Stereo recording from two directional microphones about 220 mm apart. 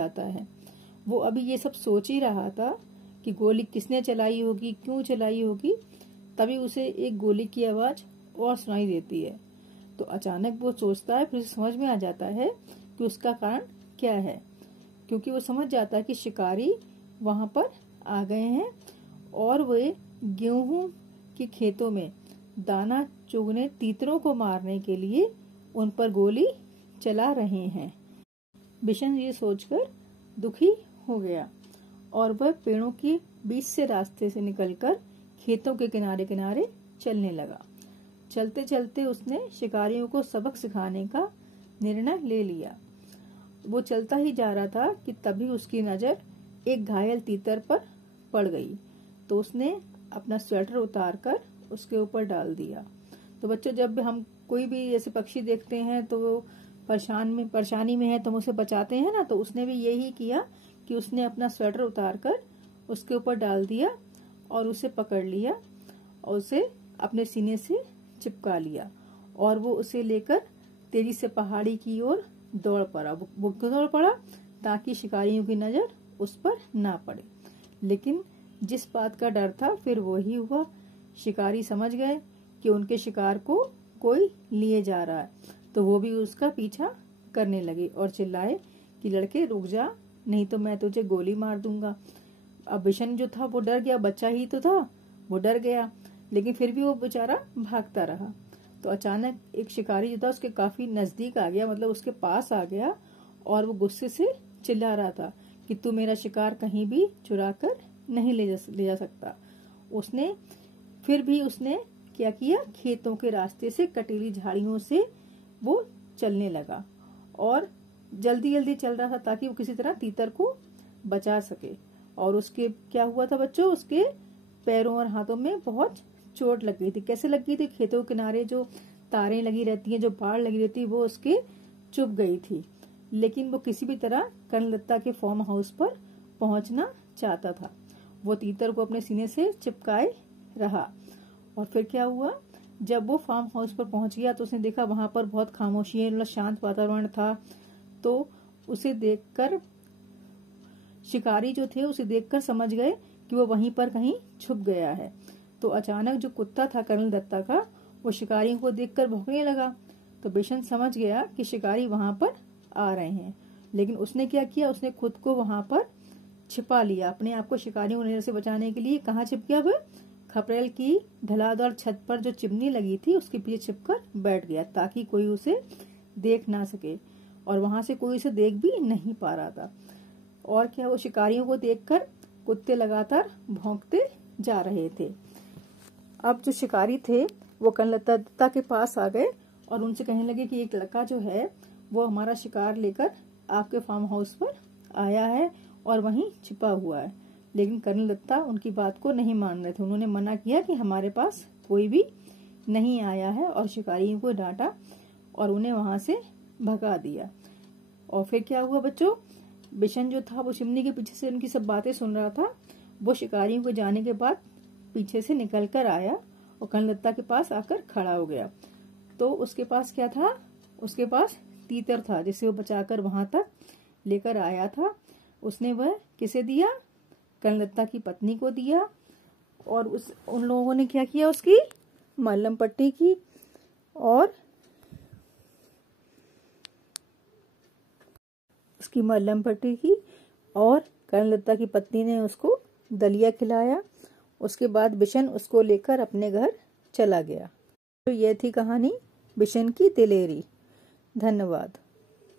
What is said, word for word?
जाता है। वो अभी ये सब सोच ही रहा था कि गोली किसने चलाई होगी, क्यों चलाई होगी, तभी उसे एक गोली की आवाज और सुनाई देती है। तो अचानक वो सोचता है, फिर समझ में आ जाता है कि उसका कारण क्या है, क्योंकि वो समझ जाता है कि शिकारी वहां पर आ गए हैं और वे गेहूं के खेतों में दाना चुगने तीतरों को मारने के लिए उन पर गोली चला रहे हैं। बिशन ये सोचकर दुखी हो गया और वह पेड़ों के बीच से रास्ते से निकलकर खेतों के किनारे किनारे चलने लगा। चलते चलते उसने शिकारियों को सबक सिखाने का निर्णय ले लिया। वो चलता ही जा रहा था कि तभी उसकी नजर एक घायल तीतर पर पड़ गई। तो उसने अपना स्वेटर उतारकर उसके ऊपर डाल दिया। तो बच्चों, जब हम कोई भी ऐसे पक्षी देखते हैं तो वो परेशान में परेशानी में है तो हम उसे बचाते हैं ना, तो उसने भी यही किया कि उसने अपना स्वेटर उतारकर उसके ऊपर डाल दिया और उसे पकड़ लिया और उसे अपने सीने से चिपका लिया और वो उसे लेकर तेजी से पहाड़ी की ओर दौड़ पड़ा। वो दौड़ पड़ा ताकि शिकारियों की नजर उस पर ना पड़े। लेकिन जिस बात का डर था फिर वो ही हुआ। शिकारी समझ गए कि उनके शिकार को कोई लिए जा रहा है, तो वो भी उसका पीछा करने लगे और चिल्लाए कि लड़के रुक जा, नहीं तो मैं तुझे गोली मार दूंगा। अब बिशन जो था वो डर गया, बच्चा ही तो था, वो डर गया, लेकिन फिर भी वो बेचारा भागता रहा। तो अचानक एक शिकारी जो था उसके काफी नजदीक आ गया, मतलब उसके पास आ गया और वो गुस्से से चिल्ला रहा था कि तू मेरा शिकार कहीं भी चुरा कर नहीं ले जा, ले जा सकता। उसने फिर भी उसने क्या किया, खेतों के रास्ते से कटीली झाड़ियों से वो चलने लगा और जल्दी जल्दी चल रहा था ताकि वो किसी तरह तीतर को बचा सके। और उसके क्या हुआ था बच्चों, उसके पैरों और हाथों में बहुत चोट लग गई थी। कैसे लग गई थी, खेतों के किनारे जो तारें लगी रहती हैं, जो बाड़ लगी रहती है, वो उसके चुभ गई थी। लेकिन वो किसी भी तरह कर्णलता के फार्म हाउस पर पहुंचना चाहता था। वो तीतर को अपने सीने से चिपकाए रहा और फिर क्या हुआ, जब वो फार्म हाउस पर पहुंच गया तो उसने देखा वहां पर बहुत खामोशी है, शांत वातावरण था। तो उसे देखकर शिकारी जो थे उसे देखकर समझ गए कि वो वहीं पर कहीं छुप गया है। तो अचानक जो कुत्ता था कर्नल दत्ता का, वो शिकारियों को देखकर भौंकने लगा। तो बिशन समझ गया कि शिकारी वहां पर आ रहे हैं, लेकिन उसने क्या किया, उसने खुद को वहां पर छिपा लिया। अपने आप को शिकारियों की नजर से बचाने के लिए कहाँ छिप गया, वो खपरेल की ढलादार छत पर जो चिमनी लगी थी उसके पीछे छिपकर बैठ गया ताकि कोई उसे देख ना सके, और वहां से कोई उसे देख भी नहीं पा रहा था। और क्या, वो शिकारियों को देखकर कुत्ते लगातार भौंकते जा रहे थे। अब जो शिकारी थे वो कर्णलता दत्ता के पास आ गए और उनसे कहने लगे कि एक लड़का जो है वो हमारा शिकार लेकर आपके फार्म हाउस पर आया है और वहीं छिपा हुआ है। लेकिन कर्नल दत्ता उनकी बात को नहीं मान रहे थे। उन्होंने मना किया कि हमारे पास कोई भी नहीं आया है और शिकारियों को डांटा और उन्हें वहां से भगा दिया। और फिर क्या हुआ बच्चों, बिशन जो था वो चिमनी के पीछे से उनकी सब बातें सुन रहा था। वो शिकारियों को जाने के बाद पीछे से निकल कर आया और कर्नल दत्ता के पास आकर खड़ा हो गया। तो उसके पास क्या था, उसके पास तीतर था जिसे वो बचाकर वहां तक लेकर आया था। उसने वह किसे दिया, कर्नल दत्ता की पत्नी को दिया और उस उन लोगों ने क्या किया, उसकी मलहम पट्टी की और उसकी मलहम पट्टी की और कर्नल दत्ता की पत्नी ने उसको दलिया खिलाया। उसके बाद बिशन उसको लेकर अपने घर चला गया। तो यह थी कहानी बिशन की दिलेरी। धन्यवाद।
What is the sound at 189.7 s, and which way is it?
Speech, 35° right (ahead or behind).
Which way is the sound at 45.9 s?
35° right (ahead or behind).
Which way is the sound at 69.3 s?
35° right (ahead or behind).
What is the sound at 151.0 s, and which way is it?
Speech, 35° right (ahead or behind).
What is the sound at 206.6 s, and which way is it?
Speech, 35° right (ahead or behind).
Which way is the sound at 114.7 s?
35° right (ahead or behind).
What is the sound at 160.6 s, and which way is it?
Speech, 35° right (ahead or behind).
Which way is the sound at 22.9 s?
35° right (ahead or behind).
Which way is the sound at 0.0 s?
35° right (ahead or behind).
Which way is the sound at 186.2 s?
15° right (ahead or behind).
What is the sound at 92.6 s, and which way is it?
Speech, 35° right (ahead or behind).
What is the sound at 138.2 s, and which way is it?
Speech, 35° right (ahead or behind).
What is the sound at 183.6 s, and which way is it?
A woman's voice, 35° right (ahead or behind).